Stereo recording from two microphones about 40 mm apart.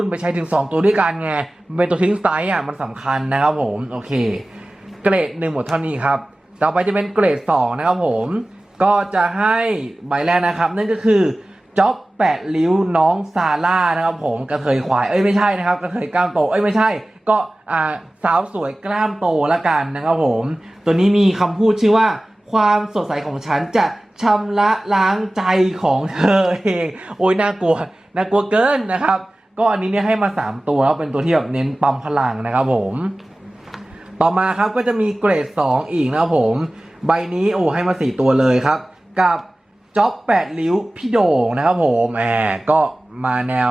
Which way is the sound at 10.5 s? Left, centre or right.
Centre.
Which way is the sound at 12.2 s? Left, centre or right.
Centre.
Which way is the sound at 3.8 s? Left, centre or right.
Right.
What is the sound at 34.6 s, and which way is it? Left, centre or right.
Speech, centre.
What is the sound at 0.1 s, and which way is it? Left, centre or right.
Speech, right.